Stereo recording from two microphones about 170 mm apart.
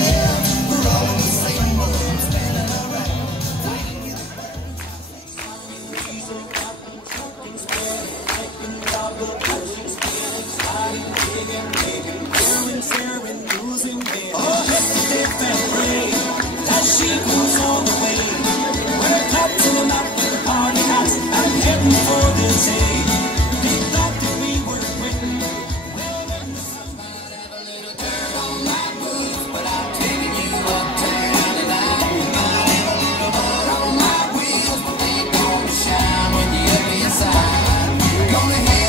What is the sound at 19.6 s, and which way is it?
Music, 30° left (ahead or behind).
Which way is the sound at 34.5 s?
35° left (ahead or behind).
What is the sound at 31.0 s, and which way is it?
Music, 30° left (ahead or behind).